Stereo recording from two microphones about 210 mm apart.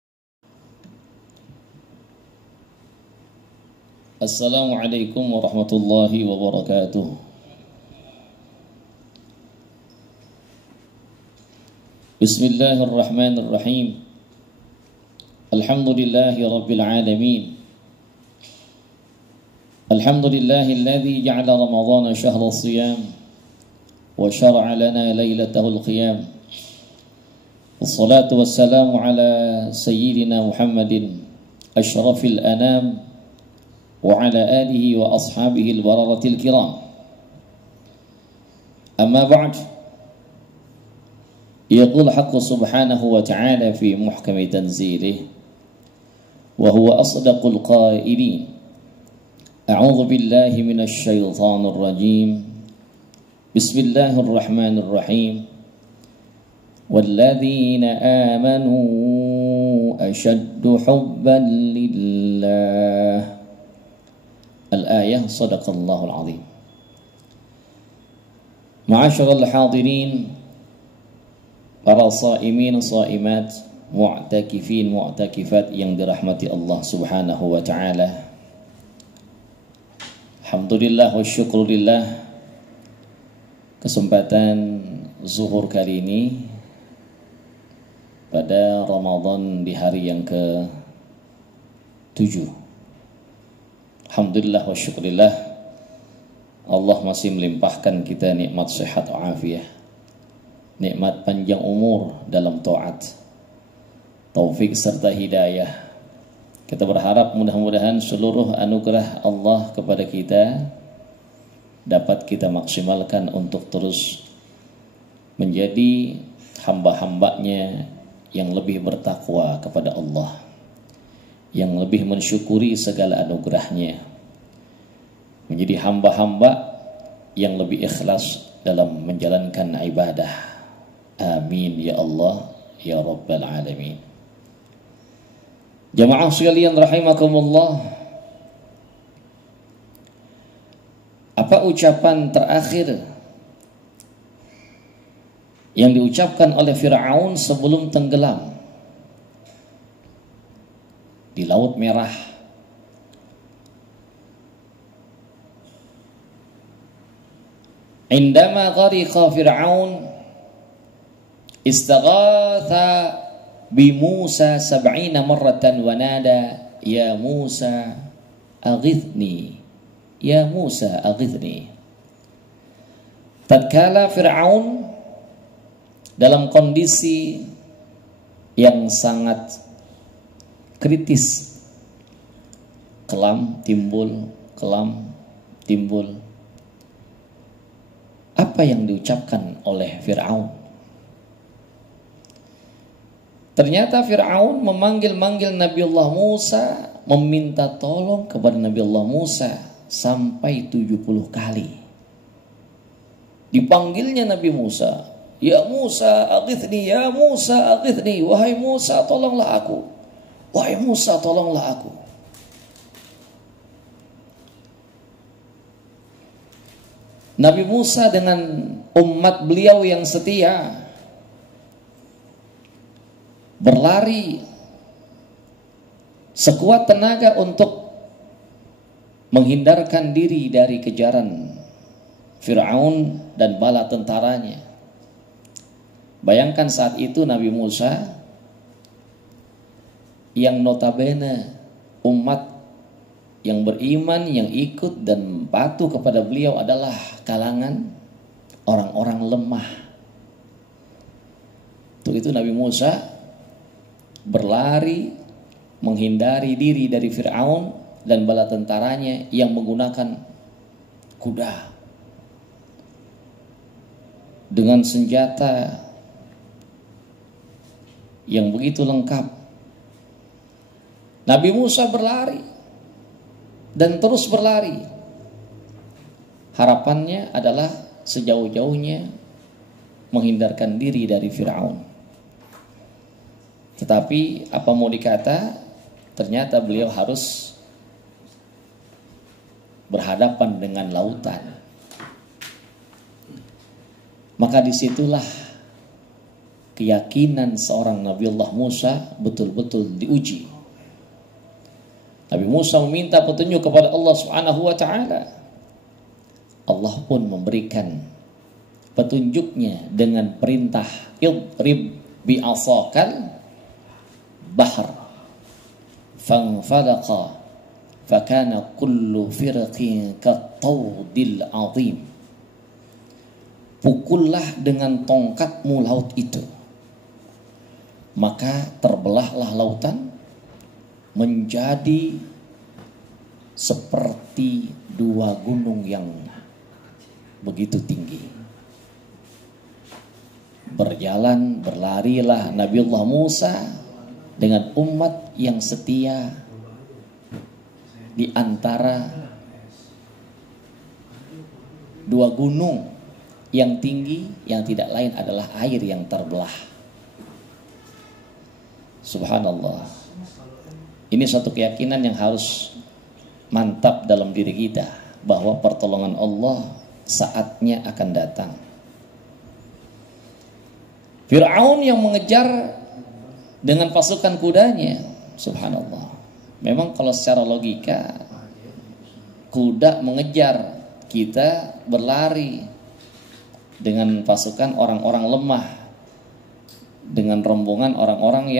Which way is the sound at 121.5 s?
45° right (ahead or behind).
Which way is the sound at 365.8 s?
45° right (ahead or behind).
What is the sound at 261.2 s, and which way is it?
A man's voice, 45° right (ahead or behind).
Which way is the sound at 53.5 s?
45° right (ahead or behind).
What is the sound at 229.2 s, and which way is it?
Speech, 45° right (ahead or behind).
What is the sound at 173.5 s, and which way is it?
Speech, 45° right (ahead or behind).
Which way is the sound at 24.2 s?
45° right (ahead or behind).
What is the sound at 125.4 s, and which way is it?
A man's voice, 45° right (ahead or behind).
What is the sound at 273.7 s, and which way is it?
A man's voice, 45° right (ahead or behind).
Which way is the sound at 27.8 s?
45° right (ahead or behind).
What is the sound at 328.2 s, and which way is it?
A man's voice, 45° right (ahead or behind).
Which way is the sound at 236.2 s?
45° right (ahead or behind).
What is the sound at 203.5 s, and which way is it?
A man's voice, 45° right (ahead or behind).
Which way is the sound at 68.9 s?
40° right (ahead or behind).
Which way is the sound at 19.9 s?
45° right (ahead or behind).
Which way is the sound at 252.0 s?
45° right (ahead or behind).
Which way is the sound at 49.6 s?
45° right (ahead or behind).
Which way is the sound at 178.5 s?
45° right (ahead or behind).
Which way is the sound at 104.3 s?
45° right (ahead or behind).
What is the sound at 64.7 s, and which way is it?
Speech, 45° right (ahead or behind).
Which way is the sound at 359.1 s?
45° right (ahead or behind).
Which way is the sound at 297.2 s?
45° right (ahead or behind).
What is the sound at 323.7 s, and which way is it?
A man's voice, 45° right (ahead or behind).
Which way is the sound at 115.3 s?
45° right (ahead or behind).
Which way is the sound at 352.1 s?
45° right (ahead or behind).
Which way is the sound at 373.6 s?
45° right (ahead or behind).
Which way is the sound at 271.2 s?
45° right (ahead or behind).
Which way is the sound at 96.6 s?
45° right (ahead or behind).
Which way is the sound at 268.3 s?
45° right (ahead or behind).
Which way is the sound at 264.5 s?
45° right (ahead or behind).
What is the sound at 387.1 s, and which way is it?
Speech, 45° right (ahead or behind).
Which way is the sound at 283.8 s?
45° right (ahead or behind).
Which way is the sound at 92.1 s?
45° right (ahead or behind).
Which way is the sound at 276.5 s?
45° right (ahead or behind).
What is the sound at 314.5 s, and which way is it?
Speech, 45° right (ahead or behind).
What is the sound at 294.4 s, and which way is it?
Speech, 45° right (ahead or behind).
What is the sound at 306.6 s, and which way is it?
Speech, 45° right (ahead or behind).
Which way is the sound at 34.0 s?
45° right (ahead or behind).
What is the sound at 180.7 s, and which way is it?
Speech, 45° right (ahead or behind).